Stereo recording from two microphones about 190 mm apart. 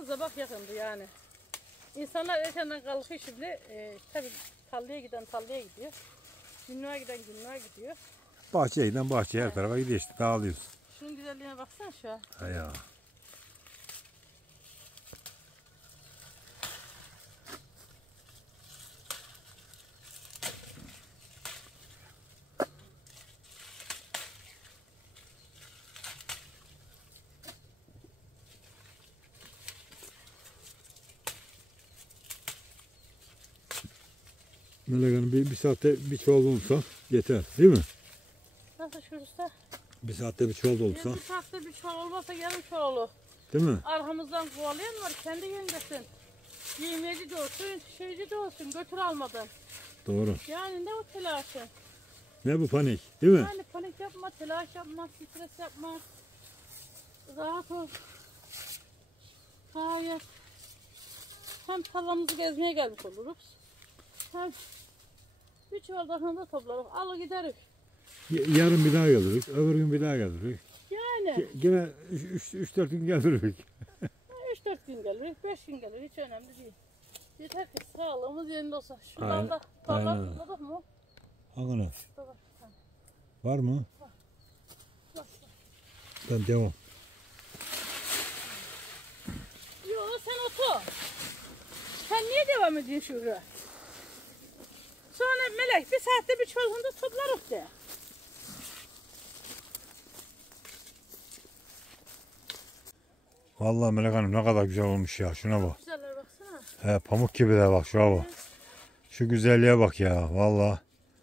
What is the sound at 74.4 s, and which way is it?
Speech, 35° right (ahead or behind).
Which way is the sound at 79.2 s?
30° right (ahead or behind).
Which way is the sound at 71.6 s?
10° right (ahead or behind).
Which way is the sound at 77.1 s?
30° right (ahead or behind).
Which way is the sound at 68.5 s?
10° right (ahead or behind).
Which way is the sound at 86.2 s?
40° right (ahead or behind).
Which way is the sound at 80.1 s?
30° right (ahead or behind).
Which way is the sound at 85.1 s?
20° right (ahead or behind).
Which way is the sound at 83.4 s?
40° right (ahead or behind).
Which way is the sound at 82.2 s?
15° right (ahead or behind).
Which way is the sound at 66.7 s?
25° right (ahead or behind).